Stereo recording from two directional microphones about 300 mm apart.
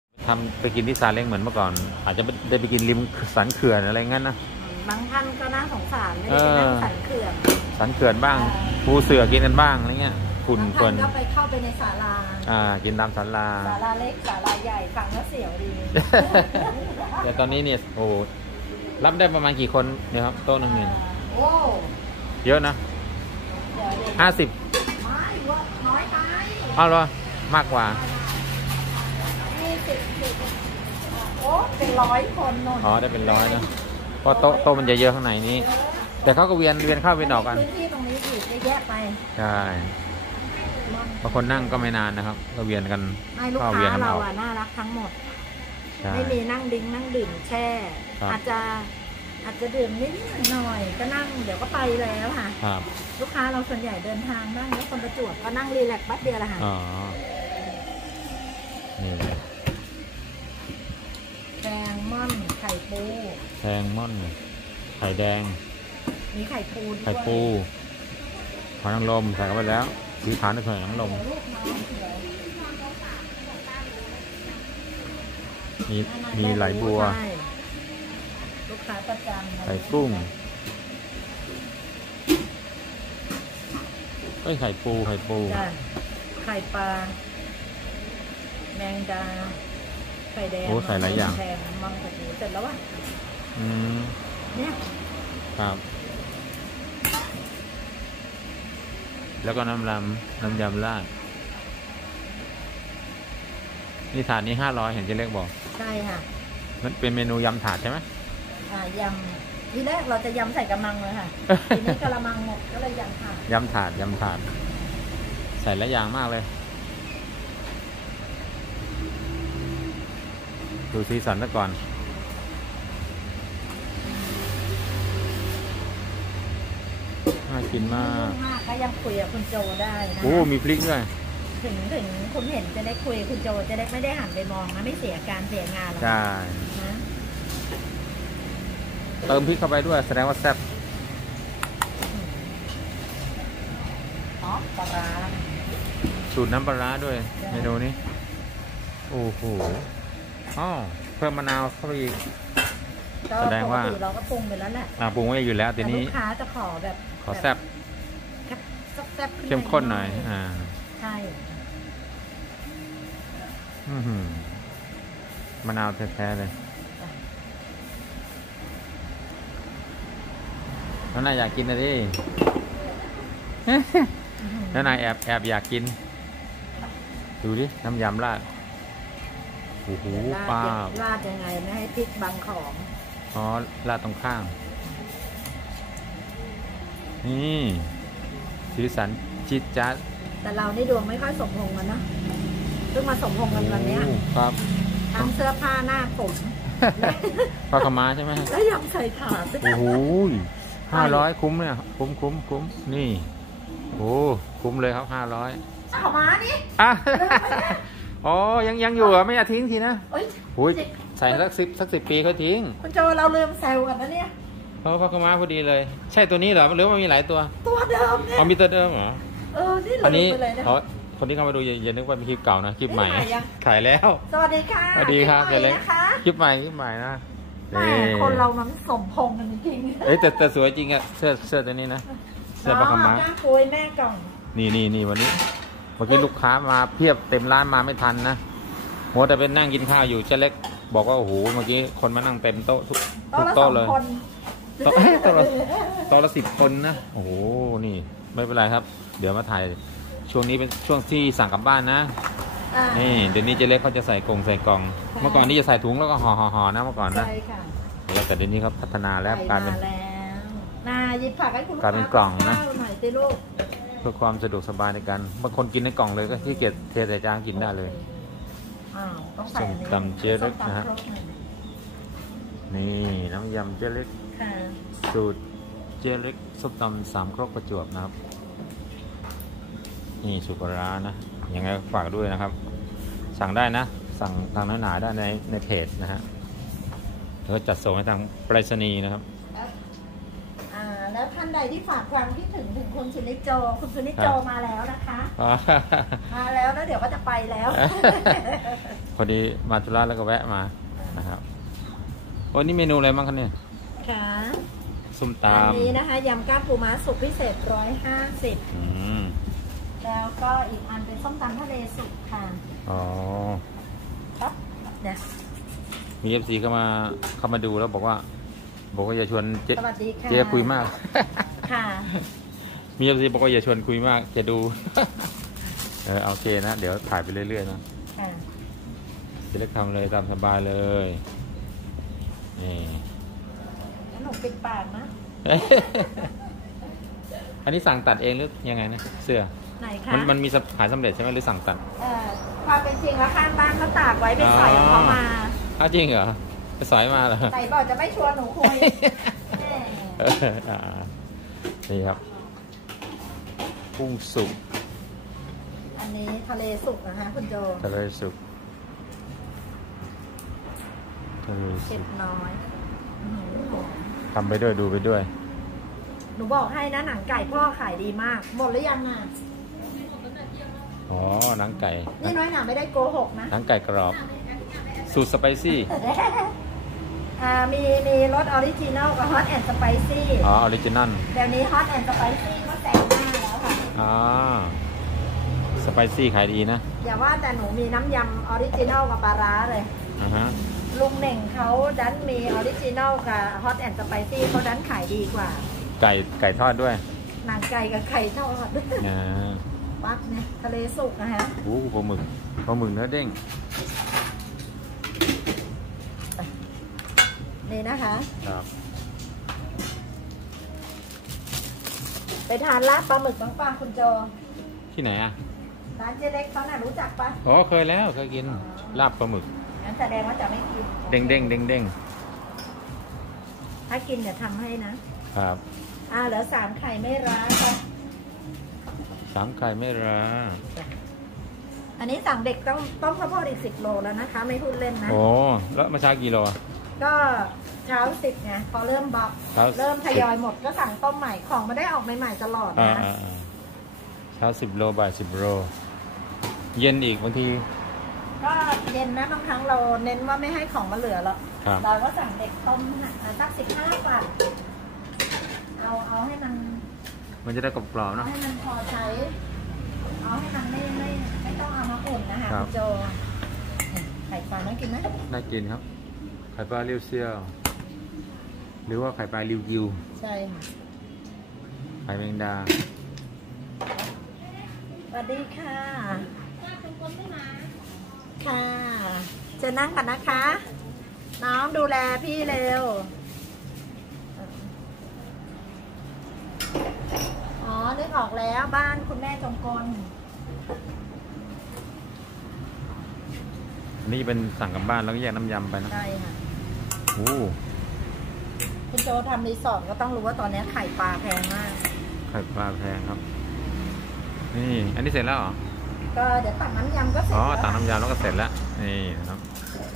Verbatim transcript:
ทำไปกินที่ซาเล้งเหมือนเมื่อก่อนอาจจะได้ไปกินริมสันเขื่อนอะไรงั้นนะบางท่านก็น่าสงสารไม่ได้ไปนั่งสันเขื่อนสันเขื่อนบ้างปูเสือกินกันบ้างอะไรเงี้ยฝุ่นฝุ่นก็ไปเข้าไปในศาลาอ่ากินตามศาลาศาลาเล็กศาลาใหญ่ฟังแล้วเสียวดีแต่ตอนนี้เนี่ยโอ้รับได้ประมาณกี่คนเนี่ยครับโต๊ะนึงเนี่ยโอ้เยอะนะห้าสิบไม่ว่าน้อยไปอ้าวเหรอมากกว่ายี่สิบโอ้เป็นร้อยคนนนอ๋อได้เป็นร้อยนะเพราะโต๊ะโต๊ะมันจะเยอะข้างในนี้แต่เขาก็เวียนเวียนเข้าเวียนออกกันพื้นที่ตรงนี้อีกจะแยกไปใช่บางคนนั่งก็ไม่นานนะครับก็เวียนกันเข้าเวียนกันออกน่ารักทั้งหมดไม่มีนั่งดิ้งนั่งดื่มแช่อาจจะอาจจะดื่มนิดหน่อยก็นั่งเดี๋ยวก็ไปแล้วค่ะลูกค้าเราส่วนใหญ่เดินทางบ้างแล้วคนประจวบก็นั่งรีแลกซ์แป๊บเดียวละค่ะอ๋อนี่แดงม่อนไข่ปูแดงม่อนไข่แดงมีไข่ปูไข่ปูหอยนางรมใส่เข้าไปแล้วสีขาวนี่คือหอยนางรมมีมีไหลบัวลูกค้าประจำไข่กุ้งเอ้ยไข่ปูไข่ปูไข่ปลาแมงดาไข่แดงโอ้ใส่หลายอย่างแทนมังกรปูเสร็จแล้ววะอืมเนี่ยครับแล้วก็น้ำลำน้ำยำราดนี่ถาดนี้ห้าร้อยเห็นเจ๊เล็กบอกใช่ค่ะมันเป็นเมนูยำถาดใช่ไหมอ่ายำทีแรกเราจะยำใส่กระมังเลยค่ะทีนี้กระมังหมดก็เลยยำถาดยำถาดยำถาดใส่หลายอย่างมากเลยดูสีสันซะก่อนน่ากินมากก็ยังคุยกับคุณโจได้นะโอ้มีพริกด้วยถึงถึงคุณเห็นจะได้คุยคุณโจจะได้ไม่ได้หันไปมองนะไม่เสียการเสียงานหรอกใช่นะเติมพริกเข้าไปด้วยแสดงว่าแซ่บอ๋อปลาร้าสูตรน้ำปลาร้าด้วยเมนูนี้โอ้โหอ๋อเพิ่มมะนาวเข้าไปอีกแสดงว่าเราก็ปรุงไปแล้วแหละอ่าปรุงไว้อยู่แล้วทีนี้ลูกค้าจะขอแบบขอแซ่บแซ่บเข้มข้นหน่อยอ่าใช่อือหือมะนาวแท้ๆเลยแล้วนายอยากกินอะไรดิแล้วนายแอบแอบอยากกินดูดิน้ำยำราดโอ้โหป้าราดยังไงไม่ให้พริกบังของอ๋อราดตรงข้างนี่สีสันจิ๊ดจ๊าดแต่เรานี่ดวงไม่ค่อยสมพงษ์กันนะเพิ่งมาสมพงษ์กันวันนี้ครับทั้งเสื้อผ้าหน้าผมผ้าขม้าใช่ไหมแล้วยำใส่ถาดโอ้โหห้าร้อยคุ้มเนี่ยคุ้มคุ้มคุ้มนี่โอ้คุ้มเลยครับห้าร้อยผ้าขม้านี่อ่ะอ๋อยังยังอยู่อ่ะไม่อยากทิ้งทีนะโอ้ยใส่สักสิบสักสิบปีเขาทิ้งคุณโจเราลืมแซวกันนะเนี่ยเพราะผ้าขม้าพอดีเลยใช่ตัวนี้เหรอหรือว่ามีหลายตัวตัวเดิมเนี่ยอ๋อมีตัวเดิมเหรอเออนี่ลืมไปเลยนะคนที่เข้ามาดูอย่านึกว่าเป็นคลิปเก่านะคลิปใหม่ขายแล้วสวัสดีค่ะสวัสดีครับเล็กคลิปใหม่คลิปใหม่นะคนเรามันสมพงษ์กันจริงเอ้ยแต่แต่สวยจริงอะเสื้อเสื้อตัวนี้นะเสื้อผ้าขม้าโอยแม่กล่องนี่นี่นี่วันนี้เมื่อกี้ลูกค้ามาเพียบเต็มร้านมาไม่ทันนะโหแต่เป็นนั่งกินข้าวอยู่เจ๊เล็กบอกว่าโอ้โหเมื่อกี้คนมานั่งเต็มโต๊ะทุกทุกโต๊ะเลยโต๊ะโต๊ะละโต๊ะละสิบคนนะโอ้โหนี่ไม่เป็นไรครับเดี๋ยวมาถ่ายช่วงนี้เป็นช่วงที่สั่งกลับบ้านนะนี่เดี๋ยวนี้เจ๊เล็กเขาจะใส่กล่องใส่กล่องเมื่อก่อนนี้จะใส่ถุงแล้วก็ห่อห่อนะเมื่อก่อนนะใช่ค่ะแต่เดี๋ยวนี้เขาพัฒนาแล้วการเป็นนาหยิบผักให้คุณลูกค้าการเป็นกล่องนะเพื่อความสะดวกสบายในการบางคนกินในกล่องเลยก็ที่เกียจเทใส่จานกินได้เลยส้มตำเจ๊เล็กนะฮะ นี่น้ำยำเจ๊เล็กสูตรเจ๊เล็กส้มตำสามครกประจวบนะครับนี่สูตรปลาร้านะยังไงฝากด้วยนะครับสั่งได้นะสั่งทางหนาๆได้ในในเพจนะฮะแล้วจัดส่งให้ทางไปรษณีย์นะครับแล้วท่านใดที่ฝากความคิดถึงถึงคุณสุนิจโจคุณสุนิจโจมาแล้วนะคะมาแล้วแล้วเดี๋ยวก็จะไปแล้วพอดีมาธุระแล้วก็แวะมานะครับโอ้นี่เมนูอะไรบ้างคะเนี่ยค่ะส้มตำอันนี้นะคะยำก้ามปูม้าสุกพิเศษร้อยห้าสิบแล้วก็อีกอันเป็นส้มตำทะเลสุกค่ะอ๋อครับเนี่ยมีเอฟซีเข้ามาเข้ามาดูแล้วบอกว่าบอกว่าอย่าชวนเจ๊เจ๊คุยมากค่ะมีเอฟซีบอกว่าอย่าชวนคุยมากจะดูเออโอเคนะเดี๋ยวถ่ายไปเรื่อยๆนะจะได้ทำเลยตามสบายเลยนี่ขนมปิดปากนะอันนี้สั่งตัดเองหรือยังไงนะเสื้อไหนคะมันมันมีขายสำเร็จใช่ไหมหรือสั่งตัดเออความเป็นจริงแล้วข้างบ้านเขาตากไว้เป็นสอยของเขามาอ้าวจริงเหรอไปสอยมาเหรอไหนบอกจะไม่ชวนหนูคุยนี่ครับกุ้งสุกอันนี้ทะเลสุกนะคะคุณโจทะเลสุกทะเลสุกเผ็ดน้อยทำไปด้วยดูไปด้วยหนูบอกให้นะหนังไก่พ่อขายดีมากหมดหรือยังอ่ะอ๋อหนังไก่นี่น้อยหนาไม่ได้โกหกนะหนังไก่กรอบสูตรสไปซี่มีมีรสออริจินัลกับฮอตแอนด์สไปซี่อ๋อออริจินัลเดี๋ยวนี้ฮอตแอนด์สไปซี่ก็แซงหน้าแล้วค่ะอ๋อสไปซี่ขายดีนะอย่าว่าแต่หนูมีน้ำยำออริจินัลกับปลาร้าเลยอ่าฮะลุงเหน่งเขาดันมีออริจินัลกับฮอตแอนด์สไปซี่เขาดันขายดีกว่าไก่ไก่ทอดด้วยหนังไก่กับไข่ทอดอ่าปั๊บเนี่ยทะเลสุกนะฮะโอ้ปลาหมึกปลาหมึกเนื้อเด้งนี่นะคะครับไปทานร้านปลาหมึกบ้างป่ะคุณโจที่ไหนอ่ะร้านเจ๊เล็กเขาน่ะรู้จักปะอ๋อเคยแล้วเคยกินลาบปลาหมึกงั้นแสดงว่าจะไม่กินเด้งเด้งเด้งเด้งถ้ากินเดี๋ยวทำให้นะครับอ่าเหลือสามไข่ไม่ร้าค่ะสามไข่ไม่ร้าอันนี้สั่งเด็กต้องต้มข้าวโพดอีกสิบโลแล้วนะคะไม่พูดเล่นนะโอ้แล้วมาช้ากี่โลก็เช้าสิบไงพอเริ่มบอกเริ่มทยอยหมดก็สั่งต้มใหม่ของไม่ได้ออกใหม่ๆตลอดนะเช้าสิบโลบ่ายสิบโลเย็นอีกบางทีก็เย็นนะบางครั้งเราเน้นว่าไม่ให้ของมาเหลือแล้วเราก็สั่งเด็กต้มสักสิบห้าบาทเอาเอาให้มันมันจะได้กรอบๆเนาะให้มันพอใช้เอาให้มันไม่ไม่ไม่ต้องเอามาอุ่นนะคะคุณโจไข่ปลาน่ากินไหมน่ากินครับไข่ปลาเรียวเซียวหรือว่าไข่ปลาริวกิวใช่ค่ะไข่แมงดาสวัสดีค่ะคุณคนไม่มาค่ะจะนั่งกันนะคะน้องดูแลพี่เร็วอ๋อนึกออกแล้วบ้านคุณแม่จงกลอันนี้เป็นสั่งกับบ้านแล้วก็แยกน้ำยำไปนะใช่ค่ะโอ้คุณโจทำรีสอร์ทก็ต้องรู้ว่าตอนนี้ไข่ปลาแพงมากไข่ปลาแพงครับนี่อันนี้เสร็จแล้วเหรอก็เดี๋ยวตักน้ำยำก็เสร็จอ๋อตักน้ำยำแล้วก็เสร็จแล้วนี่นะครับ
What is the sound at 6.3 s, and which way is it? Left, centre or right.
Speech, centre.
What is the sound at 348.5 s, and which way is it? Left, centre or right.
Speech, left.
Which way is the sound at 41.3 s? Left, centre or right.
Centre.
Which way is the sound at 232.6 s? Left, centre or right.
Left.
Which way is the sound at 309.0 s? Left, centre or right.
Centre.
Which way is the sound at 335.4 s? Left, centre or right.
Centre.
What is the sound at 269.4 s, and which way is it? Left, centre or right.
Speech, centre.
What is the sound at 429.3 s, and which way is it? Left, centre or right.
Speech, centre.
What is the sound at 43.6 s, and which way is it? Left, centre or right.
Speech, centre.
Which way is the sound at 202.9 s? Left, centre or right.
Centre.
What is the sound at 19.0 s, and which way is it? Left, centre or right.
Speech, left.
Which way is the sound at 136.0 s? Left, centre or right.
Centre.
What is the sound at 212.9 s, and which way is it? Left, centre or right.
A woman's voice, centre.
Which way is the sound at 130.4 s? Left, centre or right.
Centre.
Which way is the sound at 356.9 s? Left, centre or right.
Centre.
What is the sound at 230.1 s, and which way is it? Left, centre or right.
Speech, centre.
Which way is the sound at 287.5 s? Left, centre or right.
Centre.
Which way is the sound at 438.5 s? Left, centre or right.
Centre.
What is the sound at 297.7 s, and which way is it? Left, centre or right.
Speech, centre.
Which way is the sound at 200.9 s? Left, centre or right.
Centre.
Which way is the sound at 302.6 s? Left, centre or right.
Centre.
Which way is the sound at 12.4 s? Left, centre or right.
Centre.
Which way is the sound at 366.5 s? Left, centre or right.
Centre.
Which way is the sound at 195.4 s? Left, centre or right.
Centre.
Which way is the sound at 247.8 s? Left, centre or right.
Centre.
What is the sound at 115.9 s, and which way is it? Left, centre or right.
Speech, centre.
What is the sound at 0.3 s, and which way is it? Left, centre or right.
Speech, centre.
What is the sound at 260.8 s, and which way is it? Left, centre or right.
Speech, centre.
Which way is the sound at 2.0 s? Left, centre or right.
Centre.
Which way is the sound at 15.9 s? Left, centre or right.
Centre.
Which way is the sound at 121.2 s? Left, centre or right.
Centre.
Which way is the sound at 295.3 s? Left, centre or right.
Centre.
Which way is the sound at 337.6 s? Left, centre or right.
Left.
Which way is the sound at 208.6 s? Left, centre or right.
Centre.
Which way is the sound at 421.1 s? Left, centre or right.
Left.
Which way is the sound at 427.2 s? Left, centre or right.
Left.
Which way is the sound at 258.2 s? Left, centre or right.
Centre.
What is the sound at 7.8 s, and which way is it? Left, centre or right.
Speech, centre.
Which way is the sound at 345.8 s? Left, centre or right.
Left.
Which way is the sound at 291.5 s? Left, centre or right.
Centre.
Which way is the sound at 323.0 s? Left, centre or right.
Left.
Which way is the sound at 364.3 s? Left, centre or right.
Centre.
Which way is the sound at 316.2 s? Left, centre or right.
Centre.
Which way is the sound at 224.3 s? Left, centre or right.
Centre.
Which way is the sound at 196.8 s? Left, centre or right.
Centre.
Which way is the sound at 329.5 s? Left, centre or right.
Left.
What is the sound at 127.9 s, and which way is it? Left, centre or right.
Speech, centre.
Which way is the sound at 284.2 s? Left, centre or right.
Centre.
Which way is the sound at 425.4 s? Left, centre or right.
Centre.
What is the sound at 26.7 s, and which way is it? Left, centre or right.
Speech, centre.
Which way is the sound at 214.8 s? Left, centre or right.
Left.